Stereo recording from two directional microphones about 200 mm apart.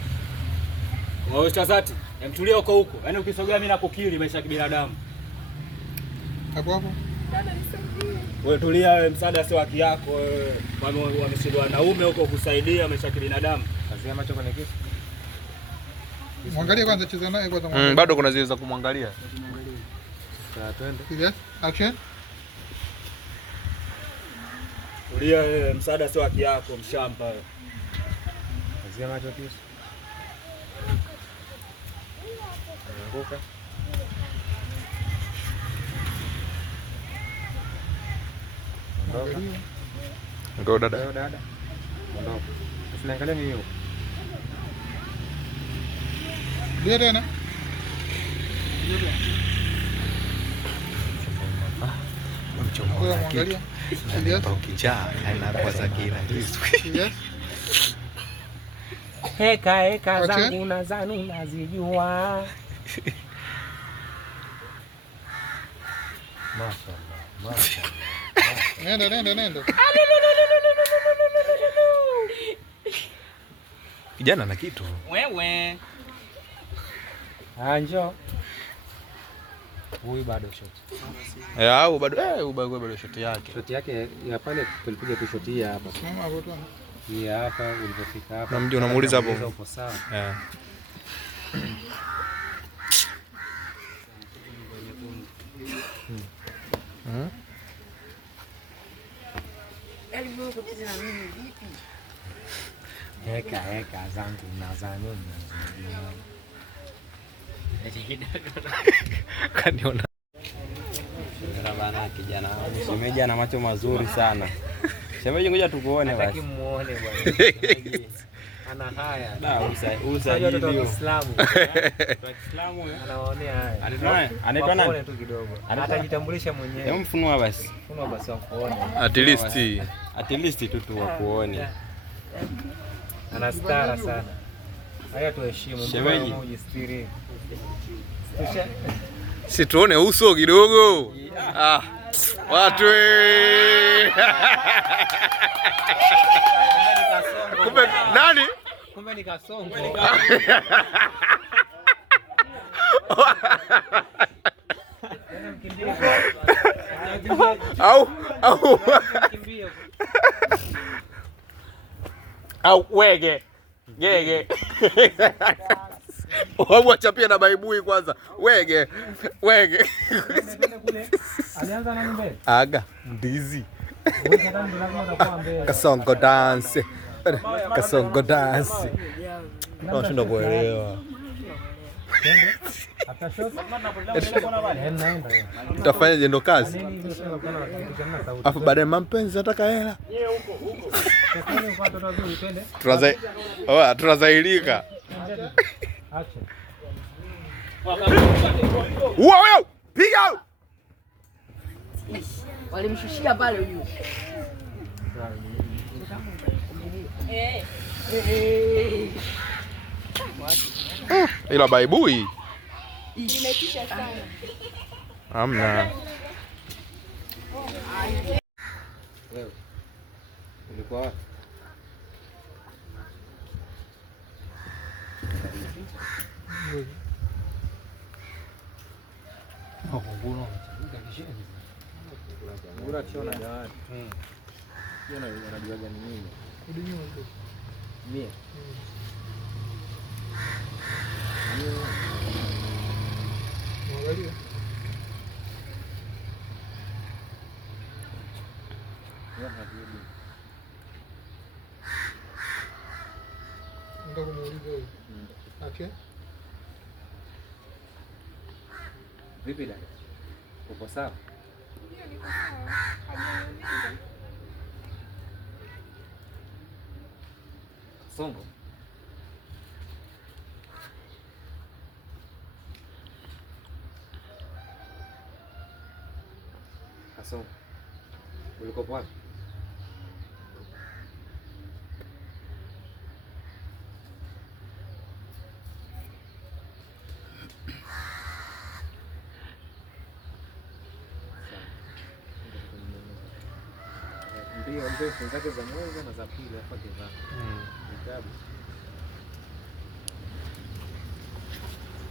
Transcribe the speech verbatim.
Wewe Ustazati, emtulia huko huko. Yaani ukisogea mimi nakukili maisha ya kibinadamu. Hapo hapo. Dada nisaidie. Wewe tulia wewe, msaada sio haki yako wewe. Wameshindwa wanaume huko kusaidia maisha ya kibinadamu. Kazia macho kwenye kisu. Muangalie kwanza, cheza naye kwanza. Mm, bado kuna zile za kumwangalia. Sasa twende. Yes, action. Tulia wewe, msaada sio haki yako, mshamba wewe. Kazia macho kisu. Anguka. Ondoka. Ngo dada. Ngo dada. Ondoka. Usiniangalie mimi huko. Dia tena. Dia. Ah. Mchomo. Angalia. Ndio. Ukijaa anakuwa zakina. Yes. Heka heka zangu na zanu nazijua. Mashaallah. Mashaallah. Nenda nenda nenda. Kijana na kitu. Wewe. Ah, njoo. Huyu bado shot. Eh, au bado eh, ubagwe bado shot yake. Shot yake ya pale tulipiga tu shot hii hapa. Mama hapo tu. Hii hapa ulipofika hapa. Namjua unamuuliza hapo. Uko sawa. Eh. Mhm. Alivyokuwa kuzina mimi vipi? Heka heka zangu na zangu na. Kaniona. Bana kijana, shemeji ana macho mazuri sana. Shemeji ngoja tukuone basi. Nataka muone bwana. Ana haya. Da usa usa hiyo Uislamu. Uislamu anawaonea haya. Anaitwa anaitwa nani? Tu kidogo. Atajitambulisha mwenyewe. Hebu mfunua basi. Funua basi wakuone. At least at least tu tu wakuone. Ana stara sana. Haya tuheshimu. Shemeji ujistiri. Si tuone uso kidogo. Ah. Watu eh. Kumbe nani? Kumbe ni Kasongo. Au au au wege gege wacha pia na baibui kwanza wege wege alianza nani mbele aga ndizi kasongo dance kasongo dance tunashinda kuelewa utafanya jendo kazi afu baadaye mampenzi nataka hela tunaza oh tunazailika wow piga walimshushia pale huyu eh eh ila baibui imetisha sana amna wewe ulikuwa wapi oh ngono ngura chona jana mm yana yanajua gani nini kudinyo mie Angalia. Ya habibi. Ndio kumuuliza. Acha. Vipi dada? Uko sawa? Ndio niko sawa. Songo. Kasongo. Ulikuwa wapi? Ndio ndio zake za mwanzo na za pili hapa kivaa. Mm. Vitabu.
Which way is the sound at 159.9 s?
5° left (ahead or behind).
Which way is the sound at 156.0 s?
10° left (ahead or behind).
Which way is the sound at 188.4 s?
25° left (ahead or behind).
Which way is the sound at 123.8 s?
55° left (ahead or behind).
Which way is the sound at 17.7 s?
5° left (ahead or behind).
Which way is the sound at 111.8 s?
35° left (ahead or behind).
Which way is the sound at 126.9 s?
55° left (ahead or behind).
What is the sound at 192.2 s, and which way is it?
Speech, 25° left (ahead or behind).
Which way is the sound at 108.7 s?
5° left (ahead or behind).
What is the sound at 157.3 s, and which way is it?
A man's voice, 25° left (ahead or behind).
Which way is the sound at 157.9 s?
15° left (ahead or behind).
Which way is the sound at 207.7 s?
10° left (ahead or behind).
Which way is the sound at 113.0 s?
45° left (ahead or behind).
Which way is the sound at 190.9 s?
20° left (ahead or behind).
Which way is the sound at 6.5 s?
60° left (ahead or behind).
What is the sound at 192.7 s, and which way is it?
Speech, 10° left (ahead or behind).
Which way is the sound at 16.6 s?
60° left (ahead or behind).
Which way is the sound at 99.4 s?
40° left (ahead or behind).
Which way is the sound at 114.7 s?
5° left (ahead or behind).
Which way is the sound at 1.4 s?
55° left (ahead or behind).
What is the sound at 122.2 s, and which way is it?
Speech, 50° left (ahead or behind).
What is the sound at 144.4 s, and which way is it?
Snicker, 5° left (ahead or behind).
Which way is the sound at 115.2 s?
45° left (ahead or behind).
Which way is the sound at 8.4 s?
60° left (ahead or behind).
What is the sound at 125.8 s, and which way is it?
A man's voice, 5° left (ahead or behind).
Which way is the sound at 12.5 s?
45° left (ahead or behind).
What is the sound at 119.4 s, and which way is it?
Speech, 50° left (ahead or behind).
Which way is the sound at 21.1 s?
65° left (ahead or behind).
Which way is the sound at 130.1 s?
60° left (ahead or behind).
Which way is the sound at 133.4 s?
10° left (ahead or behind).